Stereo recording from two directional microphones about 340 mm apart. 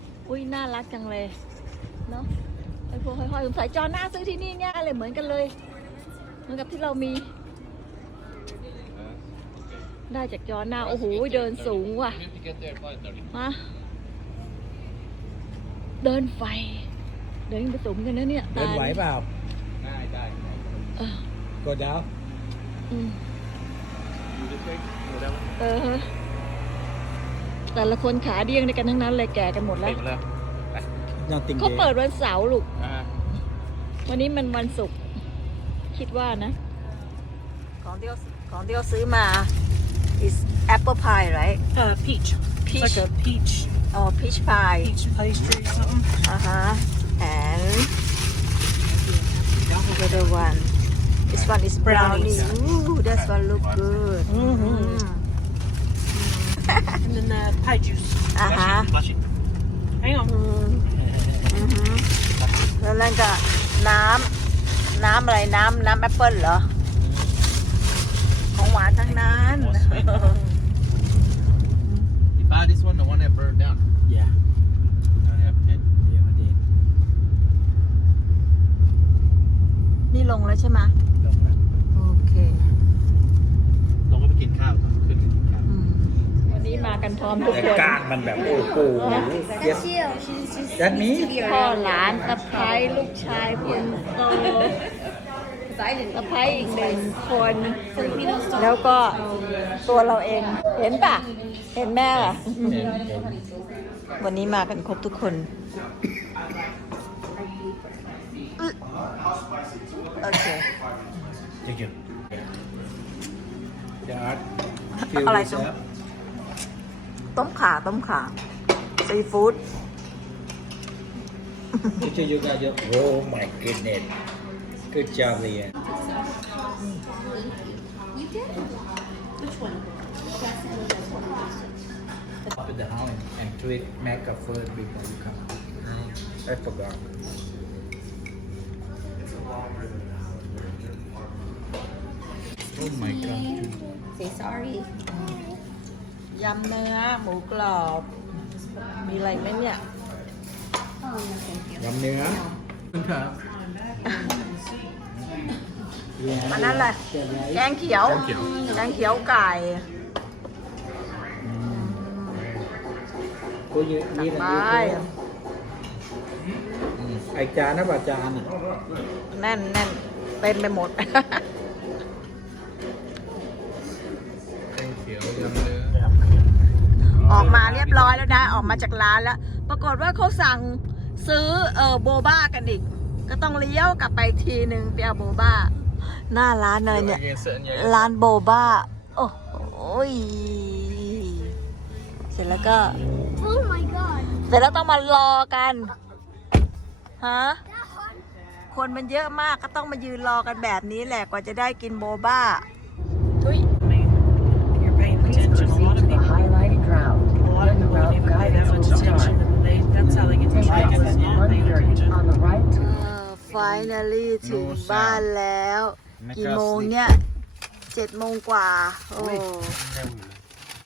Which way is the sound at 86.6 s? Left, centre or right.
Centre.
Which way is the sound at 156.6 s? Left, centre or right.
Centre.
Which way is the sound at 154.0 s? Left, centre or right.
Centre.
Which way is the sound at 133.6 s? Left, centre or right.
Right.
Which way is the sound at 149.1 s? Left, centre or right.
Centre.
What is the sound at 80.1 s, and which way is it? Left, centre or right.
Speech, centre.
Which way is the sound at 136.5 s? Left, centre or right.
Right.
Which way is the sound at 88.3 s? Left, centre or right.
Centre.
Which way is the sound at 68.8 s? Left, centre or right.
Centre.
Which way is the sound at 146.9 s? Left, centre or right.
Centre.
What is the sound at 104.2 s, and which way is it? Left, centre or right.
A woman's voice, centre.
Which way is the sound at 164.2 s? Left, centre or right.
Centre.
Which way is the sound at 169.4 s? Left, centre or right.
Centre.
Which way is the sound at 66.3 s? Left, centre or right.
Centre.